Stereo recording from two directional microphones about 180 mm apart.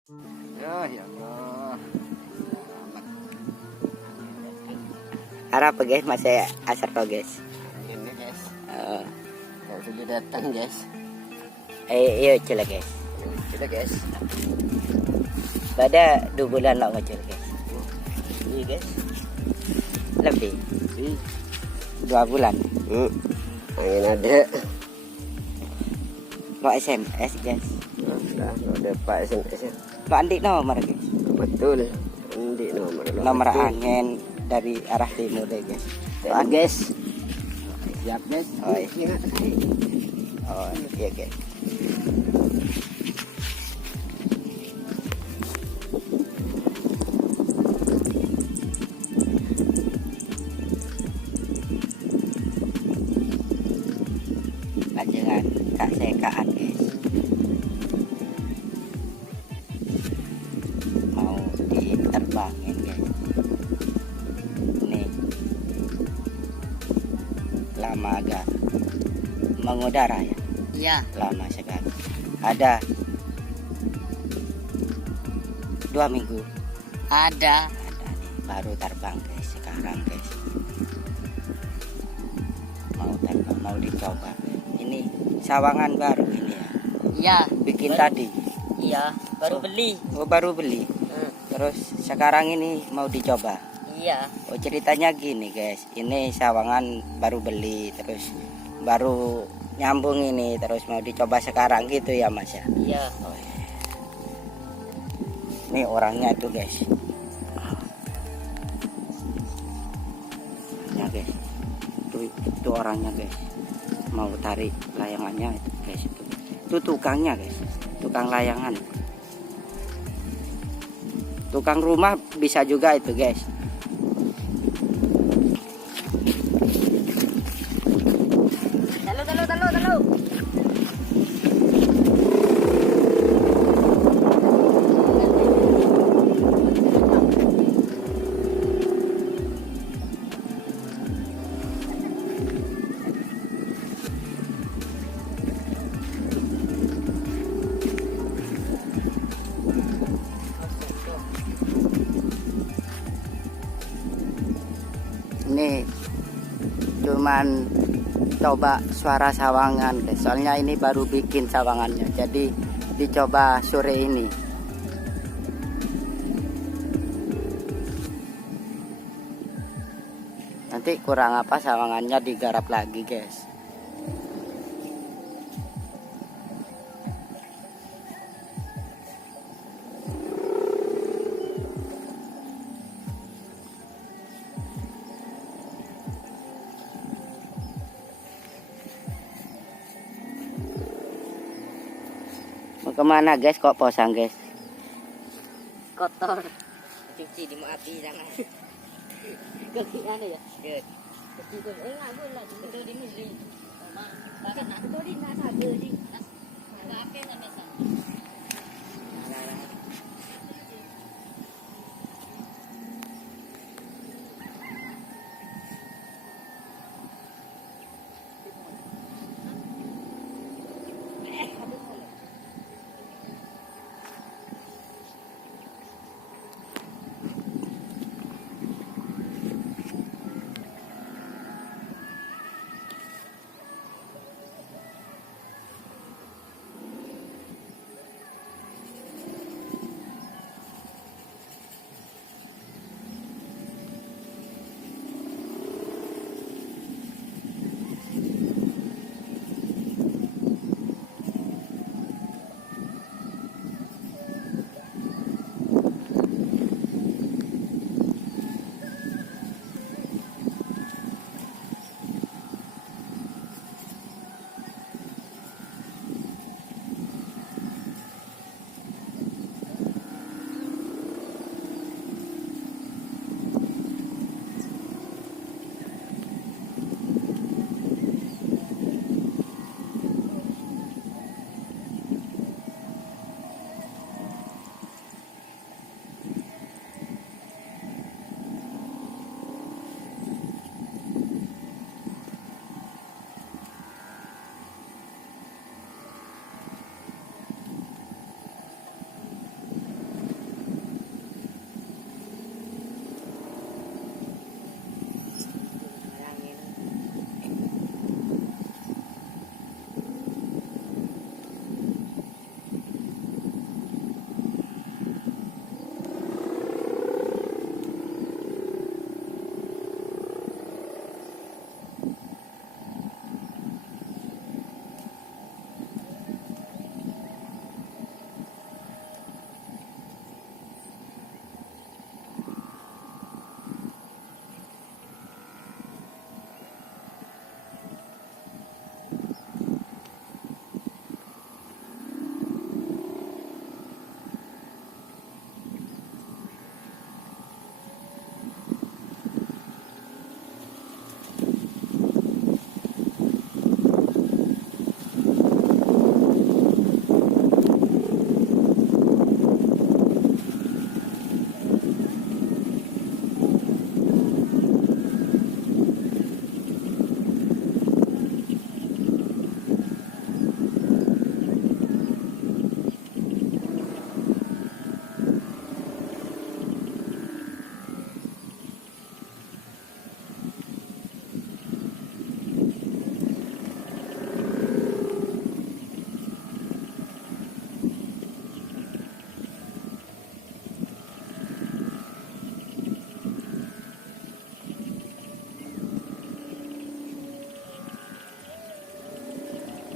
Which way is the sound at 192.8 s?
Centre (ahead or behind).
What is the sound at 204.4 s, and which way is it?
Speech, 45° right (ahead or behind).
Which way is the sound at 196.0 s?
Centre (ahead or behind).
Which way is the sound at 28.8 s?
20° right (ahead or behind).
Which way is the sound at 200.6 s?
40° right (ahead or behind).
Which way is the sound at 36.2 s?
Centre (ahead or behind).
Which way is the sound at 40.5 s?
Centre (ahead or behind).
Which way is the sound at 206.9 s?
50° right (ahead or behind).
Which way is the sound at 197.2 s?
45° right (ahead or behind).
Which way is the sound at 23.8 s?
20° right (ahead or behind).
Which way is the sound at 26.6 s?
5° right (ahead or behind).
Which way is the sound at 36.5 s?
10° left (ahead or behind).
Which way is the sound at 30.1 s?
5° right (ahead or behind).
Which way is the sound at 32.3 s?
Centre (ahead or behind).